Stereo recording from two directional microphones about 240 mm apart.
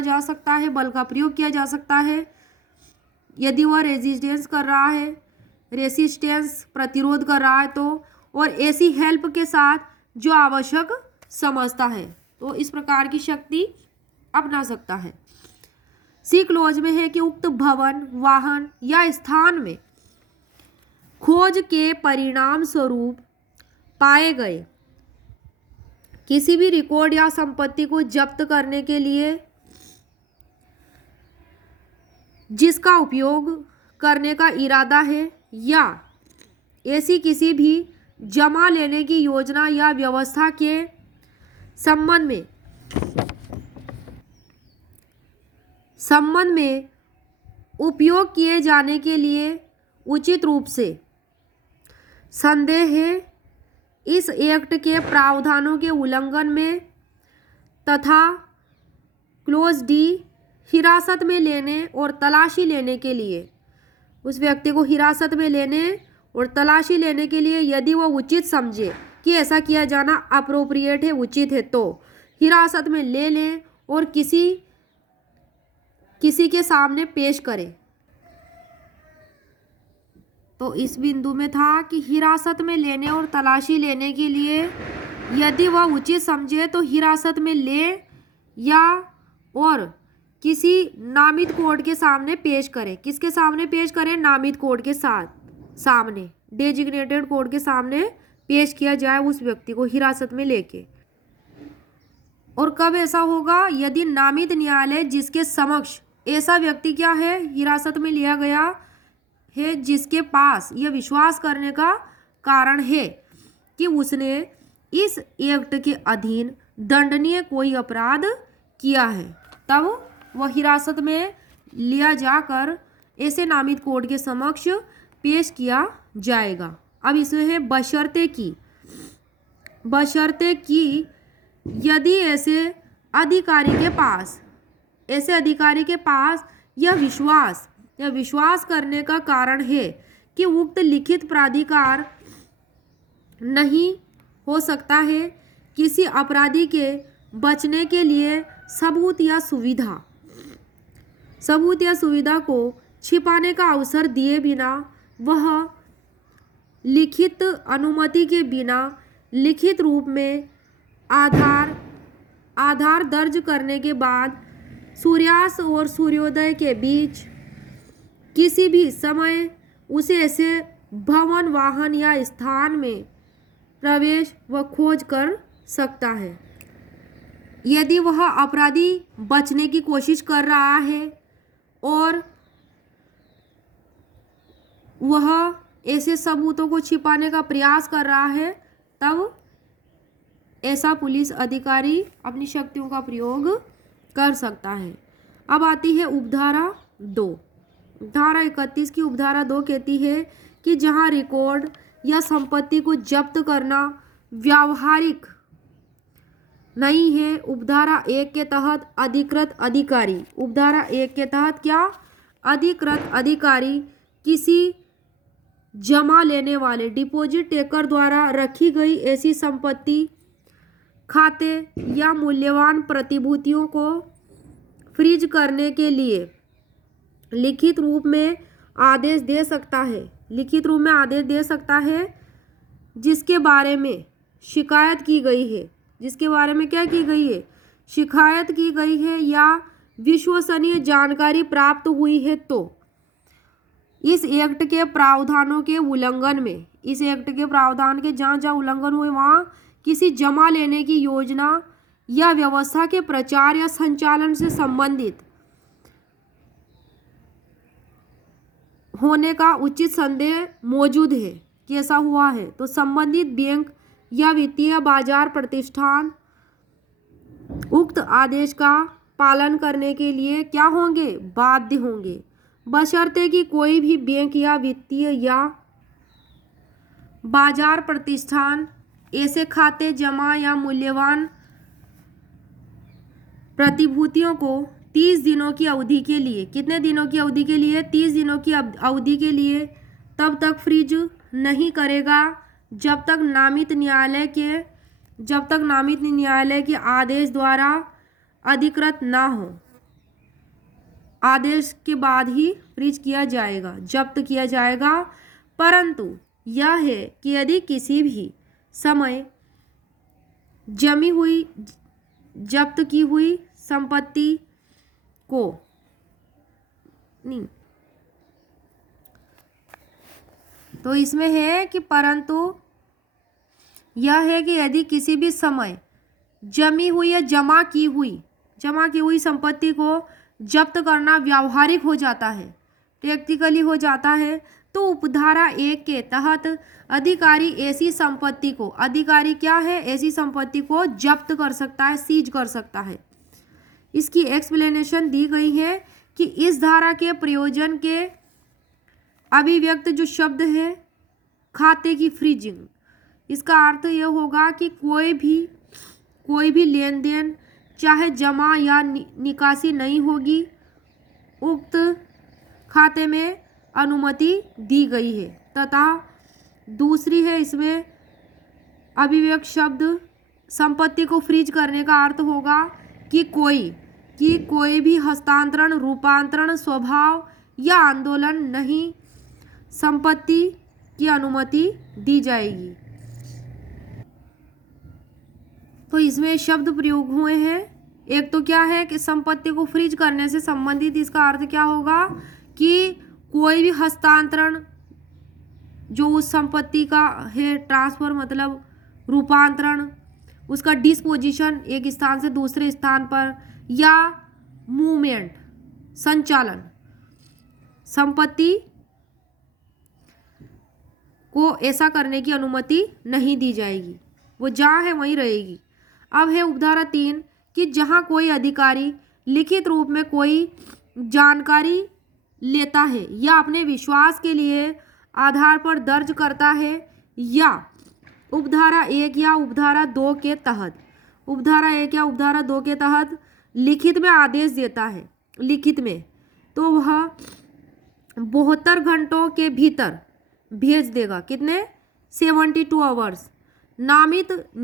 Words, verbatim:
जा सकता है, बल का प्रयोग किया जा सकता है। यदि वह रेजिस्टेंस कर रहा है, रेसिस्टेंस प्रतिरोध कर रहा है तो, और ऐसी हेल्प के साथ जो आवश्यक समझता है तो इस प्रकार की शक्ति अपना सकता है। सी क्लोज में है कि उक्त भवन, वाहन या स्थान में खोज के परिणाम स्वरूप पाए गए किसी भी रिकॉर्ड या संपत्ति को जब्त करने के लिए जिसका उपयोग करने का इरादा है या ऐसी किसी भी जमा लेने की योजना या व्यवस्था के संबंध में संबंध में उपयोग किए जाने के लिए उचित रूप से संदेह है, इस एक्ट के प्रावधानों के उल्लंघन में तथा क्लोज डी हिरासत में लेने और तलाशी लेने के लिए, उस व्यक्ति को हिरासत में लेने और तलाशी लेने के लिए यदि वह उचित समझे कि ऐसा किया जाना अप्रोप्रिएट है, उचित है, तो हिरासत में ले लें और किसी किसी के सामने पेश करें। तो इस बिंदु में था कि हिरासत में लेने और तलाशी लेने के लिए यदि वह उचित समझे तो हिरासत में ले या और किसी नामित कोर्ट के सामने पेश करें। किसके सामने पेश करें? नामित कोर्ट के साथ सामने, डेजिग्नेटेड कोर्ट के सामने पेश किया जाए उस व्यक्ति को हिरासत में लेके। और कब ऐसा होगा? यदि नामित न्यायालय जिसके समक्ष ऐसा व्यक्ति क्या है, हिरासत में लिया गया है, जिसके पास यह विश्वास करने का कारण है कि उसने इस एक्ट के अधीन दंडनीय कोई अपराध किया है, तब वह हिरासत में लिया जाकर ऐसे नामित कोर्ट के समक्ष पेश किया जाएगा। अब इसमें है बशर्ते की, बशर्ते की यदि ऐसे अधिकारी के पास ऐसे अधिकारी के पास यह विश्वास यह विश्वास करने का कारण है कि उक्त लिखित प्राधिकार नहीं हो सकता है किसी अपराधी के बचने के लिए सबूत या सुविधा सबूत या सुविधा को छिपाने का अवसर दिए बिना वह लिखित अनुमति के बिना लिखित रूप में आधार आधार दर्ज करने के बाद सूर्यास्त और सूर्योदय के बीच किसी भी समय उसे ऐसे भवन, वाहन या स्थान में प्रवेश व खोज कर सकता है। यदि वह अपराधी बचने की कोशिश कर रहा है और वह ऐसे सबूतों को छिपाने का प्रयास कर रहा है, तब ऐसा पुलिस अधिकारी अपनी शक्तियों का प्रयोग कर सकता है। अब आती है उपधारा दो। धारा इकतीस की उपधारा दो कहती है कि जहां रिकॉर्ड या संपत्ति को जब्त करना व्यावहारिक नहीं है, उपधारा एक के तहत अधिकृत अधिकारी उपधारा एक के तहत क्या अधिकृत अधिकारी किसी जमा लेने वाले डिपॉजिट टेकर द्वारा रखी गई ऐसी संपत्ति, खाते या मूल्यवान प्रतिभूतियों को फ्रीज करने के लिए लिखित रूप में आदेश दे सकता है, लिखित रूप में आदेश दे सकता है जिसके बारे में शिकायत की गई है, जिसके बारे में क्या की गई है, शिकायत की गई है या विश्वसनीय जानकारी प्राप्त हुई है। तो इस एक्ट के प्रावधानों के उल्लंघन में, इस एक्ट के प्रावधान के जहाँ जहाँ उल्लंघन हुए वहाँ किसी जमा लेने की योजना या व्यवस्था के प्रचार या संचालन से संबंधित होने का उचित संदेह मौजूद है कि ऐसा हुआ है, तो संबंधित बैंक या वित्तीय बाजार प्रतिष्ठान उक्त आदेश का पालन करने के लिए क्या होंगे, बाध्य होंगे, बशर्ते कि कोई भी बैंक या वित्तीय या बाजार प्रतिष्ठान ऐसे खाते जमा या मूल्यवान प्रतिभूतियों को तीस दिनों की अवधि के लिए, कितने दिनों की अवधि के लिए, तीस दिनों की अवधि के लिए तब तक फ्रीज नहीं करेगा जब तक नामित न्यायालय के जब तक नामित न्यायालय के आदेश द्वारा अधिकृत ना हो। आदेश के बाद ही फ्रीज किया जाएगा, जब्त किया जाएगा। परंतु यह है कि यदि किसी भी समय जमी हुई जब्त की हुई संपत्ति को नहीं, तो इसमें है कि परंतु यह है कि यदि किसी भी समय जमी हुई या जमा की हुई जमा की हुई संपत्ति को जब्त करना व्यावहारिक हो जाता है, प्रैक्टिकली हो जाता है, तो उपधारा एक के तहत अधिकारी ऐसी संपत्ति को, अधिकारी क्या है, ऐसी संपत्ति को जब्त कर सकता है, सीज कर सकता है। इसकी एक्सप्लेनेशन दी गई है कि इस धारा के प्रयोजन के अभिव्यक्त जो शब्द है खाते की फ्रीजिंग, इसका अर्थ यह होगा कि कोई भी कोई भी लेन देन चाहे जमा या नि, निकासी नहीं होगी, उक्त खाते में अनुमति दी गई है। तथा दूसरी है इसमें अभिव्यक्त शब्द संपत्ति को फ्रीज करने का अर्थ होगा कि कोई कि कोई भी हस्तांतरण, रूपांतरण, स्वभाव या आंदोलन नहीं, संपत्ति की अनुमति दी जाएगी। तो इसमें शब्द प्रयोग हुए हैं। एक तो क्या है कि संपत्ति को फ्रीज करने से संबंधित, इसका अर्थ क्या होगा कि कोई भी हस्तांतरण जो उस संपत्ति का है, ट्रांसफर मतलब रूपांतरण, उसका डिस्पोजिशन एक स्थान से दूसरे स्थान पर, या मूवमेंट संचालन, संपत्ति को ऐसा करने की अनुमति नहीं दी जाएगी, वो जहाँ है वहीं रहेगी। अब है उपधारा तीन कि जहाँ कोई अधिकारी लिखित रूप में कोई जानकारी लेता है या अपने विश्वास के लिए आधार पर दर्ज करता है या उपधारा एक या उपधारा दो के तहत उपधारा एक या उपधारा दो के तहत लिखित में आदेश देता है, लिखित में, तो वह बहत्तर घंटों के भीतर भेज देगा। कितने? सेवेंटी टू आवर्स नामित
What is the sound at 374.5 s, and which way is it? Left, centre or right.
Speech, centre.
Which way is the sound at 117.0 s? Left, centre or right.
Centre.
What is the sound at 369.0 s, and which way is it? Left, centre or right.
A woman's voice, centre.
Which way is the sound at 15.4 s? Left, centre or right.
Centre.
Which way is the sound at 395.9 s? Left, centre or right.
Centre.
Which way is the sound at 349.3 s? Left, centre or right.
Centre.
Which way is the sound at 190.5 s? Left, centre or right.
Centre.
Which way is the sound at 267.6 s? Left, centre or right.
Centre.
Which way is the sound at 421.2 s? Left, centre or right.
Centre.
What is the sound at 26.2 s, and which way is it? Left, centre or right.
A woman's voice, centre.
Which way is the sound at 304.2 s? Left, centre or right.
Centre.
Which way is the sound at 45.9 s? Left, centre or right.
Centre.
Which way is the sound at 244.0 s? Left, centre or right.
Centre.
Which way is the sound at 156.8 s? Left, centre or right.
Centre.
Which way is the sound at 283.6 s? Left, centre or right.
Centre.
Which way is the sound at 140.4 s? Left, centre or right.
Centre.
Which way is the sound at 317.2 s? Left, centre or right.
Centre.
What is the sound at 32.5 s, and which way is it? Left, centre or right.
A woman's voice, centre.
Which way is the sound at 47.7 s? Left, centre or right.
Centre.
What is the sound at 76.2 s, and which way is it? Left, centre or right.
A woman's voice, centre.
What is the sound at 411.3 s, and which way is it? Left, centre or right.
A woman's voice, centre.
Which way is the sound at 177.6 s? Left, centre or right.
Centre.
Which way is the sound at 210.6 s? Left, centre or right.
Centre.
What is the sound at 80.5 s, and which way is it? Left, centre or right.
A woman's voice, centre.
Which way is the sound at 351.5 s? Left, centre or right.
Centre.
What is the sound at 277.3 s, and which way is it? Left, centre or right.
A woman's voice, centre.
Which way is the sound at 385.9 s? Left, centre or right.
Centre.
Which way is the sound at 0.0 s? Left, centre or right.
Centre.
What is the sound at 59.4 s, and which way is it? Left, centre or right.
A woman's voice, centre.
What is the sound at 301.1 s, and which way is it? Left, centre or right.
A woman's voice, centre.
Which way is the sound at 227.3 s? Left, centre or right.
Centre.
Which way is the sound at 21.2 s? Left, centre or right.
Centre.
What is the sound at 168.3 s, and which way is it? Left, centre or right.
A woman's voice, centre.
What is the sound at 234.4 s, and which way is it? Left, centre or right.
A woman's voice, centre.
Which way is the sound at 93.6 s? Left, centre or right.
Centre.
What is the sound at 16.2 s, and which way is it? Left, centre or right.
A woman's voice, centre.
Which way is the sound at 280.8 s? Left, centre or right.
Centre.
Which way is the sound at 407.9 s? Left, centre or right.
Centre.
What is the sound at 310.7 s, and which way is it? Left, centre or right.
A woman's voice, centre.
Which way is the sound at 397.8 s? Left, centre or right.
Centre.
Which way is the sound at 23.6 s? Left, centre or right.
Centre.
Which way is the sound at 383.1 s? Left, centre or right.
Centre.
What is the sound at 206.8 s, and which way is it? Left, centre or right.
Speech, centre.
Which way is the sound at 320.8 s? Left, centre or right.
Centre.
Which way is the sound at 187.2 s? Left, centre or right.
Centre.